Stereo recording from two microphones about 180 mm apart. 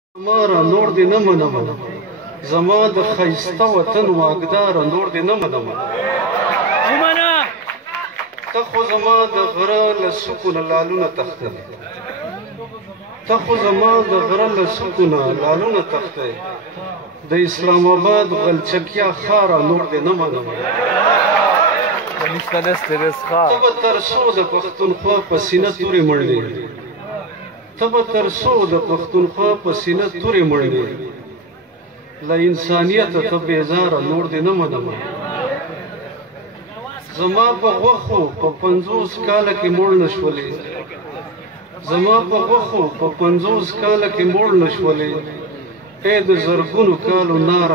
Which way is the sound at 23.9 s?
50° right (ahead or behind).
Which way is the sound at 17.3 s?
45° right (ahead or behind).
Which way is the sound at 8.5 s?
45° right (ahead or behind).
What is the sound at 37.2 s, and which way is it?
A man's voice, 50° right (ahead or behind).